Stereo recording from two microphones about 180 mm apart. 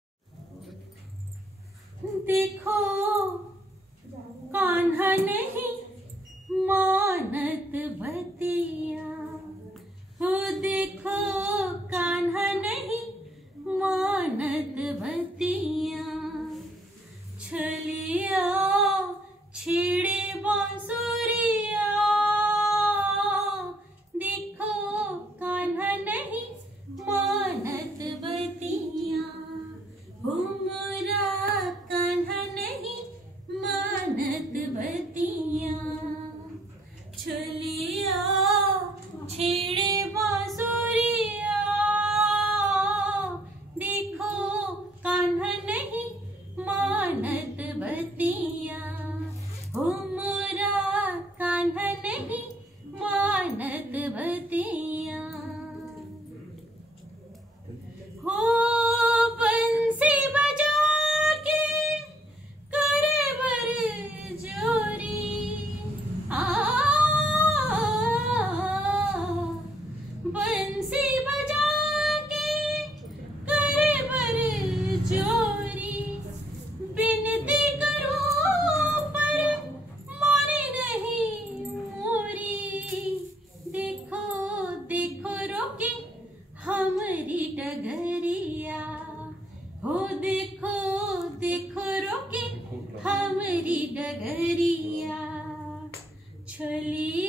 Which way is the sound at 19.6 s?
5° right (ahead or behind).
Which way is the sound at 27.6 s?
25° right (ahead or behind).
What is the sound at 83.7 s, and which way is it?
Female singing, 5° right (ahead or behind).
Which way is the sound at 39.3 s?
35° right (ahead or behind).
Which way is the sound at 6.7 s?
10° right (ahead or behind).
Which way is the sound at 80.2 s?
Centre (ahead or behind).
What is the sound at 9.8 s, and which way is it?
Singing, 5° right (ahead or behind).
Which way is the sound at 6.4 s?
Centre (ahead or behind).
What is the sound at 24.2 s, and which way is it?
Child singing, 10° right (ahead or behind).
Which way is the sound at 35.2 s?
45° right (ahead or behind).